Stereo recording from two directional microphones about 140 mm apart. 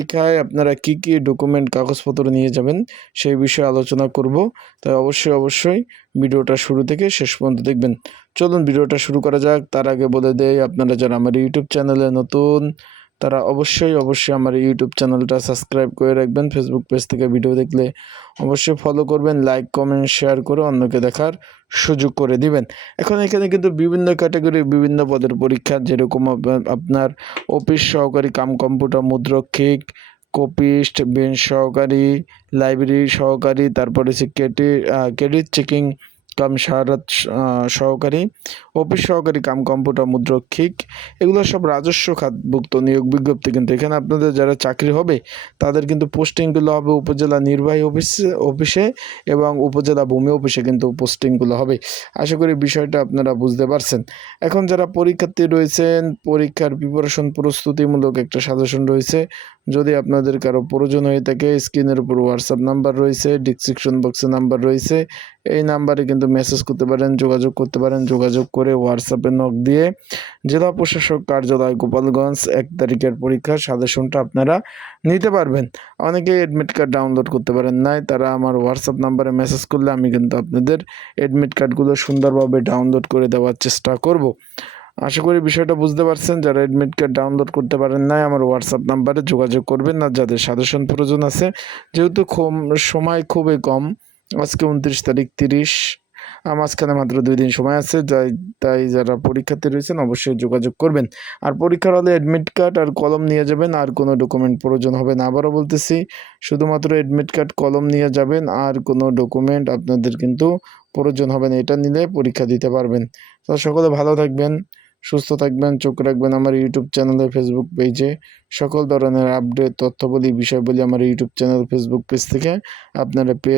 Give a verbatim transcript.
পরীক্ষায় আপনারা কি কি ডকুমেন্ট কাগজপত্র নিয়ে যাবেন সেই বিষয়ে আলোচনা করব, তাই অবশ্যই অবশ্যই ভিডিওটা শুরু থেকে শেষ পর্যন্ত দেখবেন। চলুন ভিডিওটা শুরু করা যাক। তার আগে বলে দেই, আপনারা যারা আমার ইউটিউব চ্যানেলে নতুন তারা অবশ্যই অবশ্যই আমার ইউটিউব চ্যানেলটা সাবস্ক্রাইব করে রাখবেন। ফেসবুক পেজ থেকে ভিডিও দেখলে অবশ্যই ফলো করবেন, লাইক কমেন্ট শেয়ার করে অন্যকে দেখার সুযোগ করে দিবেন। এখন এখানে কিন্তু বিভিন্ন ক্যাটাগরি বিভিন্ন পদের পরীক্ষা, যেরকম আপনার অফিস সহকারী কাম কম্পিউটার মুদ্রক্ষিক, কপিস্ট, বেঞ্চ সহকারী, লাইব্রেরি সহকারী, তারপরে হচ্ছে কেটি ক্রেডিট চেকিং কাম সারাত সহকারী, অফিস সহকারী কাম কম্পিউটার মুদ্রক্ষিক, এগুলো সব রাজস্ব খাতভুক্ত নিয়োগ বিজ্ঞপ্তি। কিন্তু এখানে আপনাদের যারা চাকরি হবে তাদের কিন্তু পোস্টিংগুলো হবে উপজেলা নির্বাহী অফিসে অফিসে এবং উপজেলা ভূমি অফিসে কিন্তু পোস্টিংগুলো হবে। আশা করি বিষয়টা আপনারা বুঝতে পারছেন। এখন যারা পরীক্ষার্থী রয়েছেন, পরীক্ষার প্রিপারেশন প্রস্তুতিমূলক একটা সাজেশন রয়েছে, যদি আপনাদের কারো প্রয়োজন হয়ে থাকে স্ক্রিনের উপর হোয়াটসঅ্যাপ নাম্বার রয়েছে, ডিসক্রিপশন বক্সে নাম্বার রয়েছে, এই নাম্বারে কিন্তু মেসেজ করতে পারেন, যোগাযোগ করতে পারেন। যোগাযোগ করে হোয়াটসঅ্যাপে নক দিয়ে জেলা প্রশাসক কার্যালয় গোপালগঞ্জ এক তারিখের পরীক্ষার সাজেশনটা আপনারা নিতে পারবেন। অনেকে অ্যাডমিট কার্ড ডাউনলোড করতে পারেন নাই, তারা আমার হোয়াটসঅ্যাপ নাম্বারে মেসেজ করলে আমি কিন্তু আপনাদের অ্যাডমিট কার্ডগুলো সুন্দরভাবে ডাউনলোড করে দেওয়ার চেষ্টা করব। আশা করি বিষয়টা বুঝতে পারছেন। যারা অ্যাডমিট কার্ড ডাউনলোড করতে পারেন নাই, আমার হোয়াটসঅ্যাপ নাম্বারে যোগাযোগ করবেন না। যাদের সাজেশন প্রয়োজন আছে, যেহেতু সময় খুবই কম, আজকে উনত্রিশ তারিখ, তিরিশ মাঝখানে মাত্র দুই দিন সময় আছে, যাই তাই যারা পরীক্ষার্থী রয়েছেন অবশ্যই যোগাযোগ করবেন। আর পরীক্ষার হলে অ্যাডমিট কার্ড আর কলম নিয়ে যাবেন, আর কোনো ডকুমেন্ট প্রয়োজন হবে না। আবারও বলতেছি, শুধুমাত্র অ্যাডমিট কার্ড কলম নিয়ে যাবেন, আর কোনো ডকুমেন্ট আপনাদের কিন্তু প্রয়োজন হবে না। এটা নিলে পরীক্ষা দিতে পারবেন। তো সকলে ভালো থাকবেন, সুস্থ থাকবেন, চোখ রাখবেন আমার ইউটিউব চ্যানেলে, ফেসবুক পেজে সকল ধরনের আপডেট তথ্য বলি বিষয় বলি আমার ইউটিউব চ্যানেল ফেসবুক পেজ থেকে আপনারা পেয়ে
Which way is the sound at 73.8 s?
35° right (ahead or behind).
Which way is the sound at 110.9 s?
45° right (ahead or behind).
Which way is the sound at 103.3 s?
45° right (ahead or behind).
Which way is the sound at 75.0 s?
20° right (ahead or behind).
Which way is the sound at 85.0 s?
35° right (ahead or behind).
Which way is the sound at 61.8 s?
45° right (ahead or behind).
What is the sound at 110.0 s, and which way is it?
Speech, 10° right (ahead or behind).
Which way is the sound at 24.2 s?
30° right (ahead or behind).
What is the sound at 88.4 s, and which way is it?
Speech, 35° right (ahead or behind).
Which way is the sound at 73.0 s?
20° right (ahead or behind).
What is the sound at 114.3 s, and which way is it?
Speech, 25° right (ahead or behind).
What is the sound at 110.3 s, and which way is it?
Speech, 30° right (ahead or behind).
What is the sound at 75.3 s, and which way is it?
Speech, 35° right (ahead or behind).